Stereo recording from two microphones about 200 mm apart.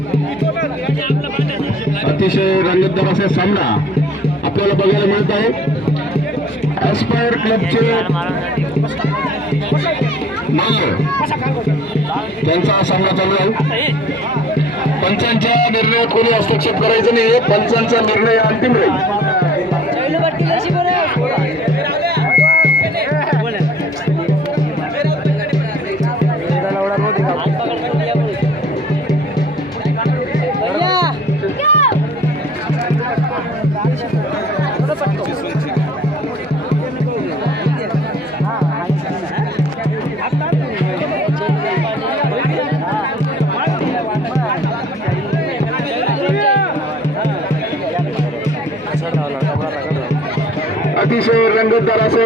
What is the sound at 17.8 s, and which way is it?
Speech, 35° left (ahead or behind).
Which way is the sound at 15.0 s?
55° left (ahead or behind).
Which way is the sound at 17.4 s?
55° left (ahead or behind).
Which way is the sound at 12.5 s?
60° left (ahead or behind).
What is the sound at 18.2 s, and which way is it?
A man's voice, 55° left (ahead or behind).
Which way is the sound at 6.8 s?
55° left (ahead or behind).